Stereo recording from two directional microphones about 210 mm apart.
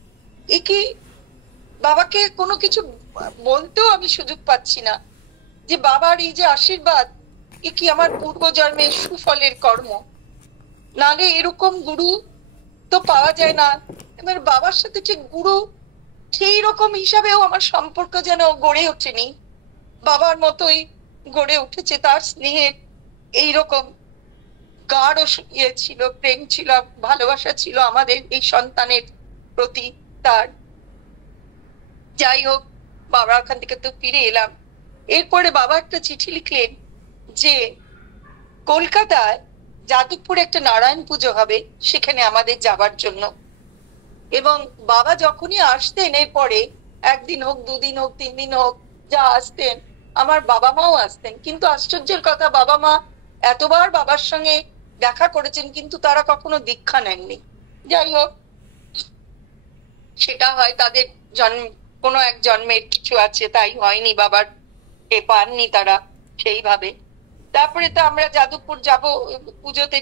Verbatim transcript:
এ কি বাবাকে কোনো কিছু বলতেও আমি সুযোগ পাচ্ছি না, যে বাবার এই যে আশীর্বাদ, এ কি আমার পূর্বজন্মের সুফলের কর্ম, নালে এরকম গুরু তো পাওয়া যায় না। এবার বাবার সাথে যে গুরু সেই রকম হিসাবেও আমার সম্পর্ক যেন গড়ে ওঠেনি, বাবার মতোই গড়ে উঠেছে। তার স্নেহের এইরকম গাঢ় ইয়ে ছিল, প্রেম ছিল, ভালোবাসা ছিল আমাদের এই সন্তানের প্রতি তার। যাই হোক, বাবা ওখান থেকে তো ফিরে এলাম। এরপরে বাবা একটা চিঠি লিখলেন যে কলকাতায় যাদবপুরে একটা নারায়ণ পুজো হবে, সেখানে আমাদের যাবার জন্য। এবং বাবা যখনই আসতেন, এরপরে একদিন হোক, দুদিন হোক, তিন দিন হোক, যা আসতেন, আমার বাবা মাও আসতেন। কিন্তু আশ্চর্যের কথা, বাবা মা এতবার বাবার সঙ্গে দেখা করেছেন, কিন্তু তারা কখনো দীক্ষা নেননি। যাই হোক, সেটা হয় তাদের জন্ম কোনো এক জন্মের কিছু আছে, তাই হয়নি, বাবার এ পাননি তারা সেইভাবে। তারপরে তো আমরা যাদবপুর যাব পুজোতে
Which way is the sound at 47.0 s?
55° right (ahead or behind).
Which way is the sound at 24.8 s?
55° right (ahead or behind).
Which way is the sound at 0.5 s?
55° right (ahead or behind).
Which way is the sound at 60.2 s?
55° right (ahead or behind).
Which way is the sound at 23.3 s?
55° right (ahead or behind).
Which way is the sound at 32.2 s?
55° right (ahead or behind).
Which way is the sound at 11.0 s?
55° right (ahead or behind).